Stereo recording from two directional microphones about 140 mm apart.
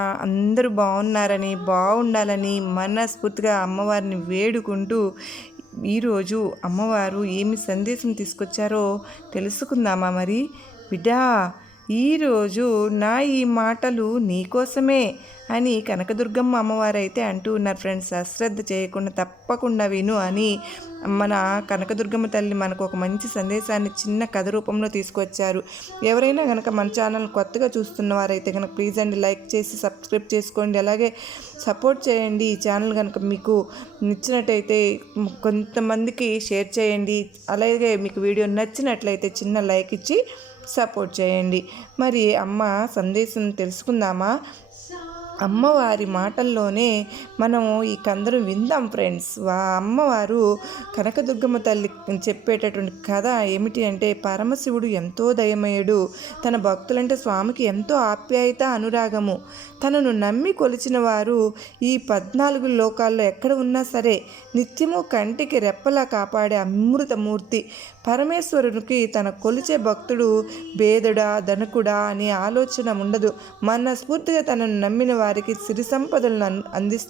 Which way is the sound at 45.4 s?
25° right (ahead or behind).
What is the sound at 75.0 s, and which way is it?
Speech, 25° right (ahead or behind).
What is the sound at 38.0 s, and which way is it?
A woman's voice, 5° left (ahead or behind).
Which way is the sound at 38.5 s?
Centre (ahead or behind).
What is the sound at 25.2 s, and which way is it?
Speech, 25° right (ahead or behind).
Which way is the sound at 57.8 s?
20° right (ahead or behind).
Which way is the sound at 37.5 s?
25° right (ahead or behind).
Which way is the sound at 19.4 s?
5° left (ahead or behind).